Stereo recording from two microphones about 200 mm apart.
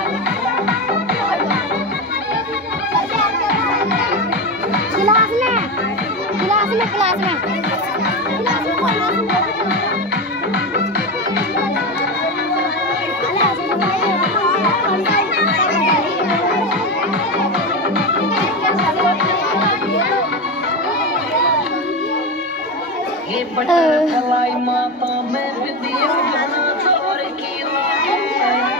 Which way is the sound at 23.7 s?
Centre (ahead or behind).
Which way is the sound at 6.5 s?
35° right (ahead or behind).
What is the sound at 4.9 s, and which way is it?
Children playing, 40° right (ahead or behind).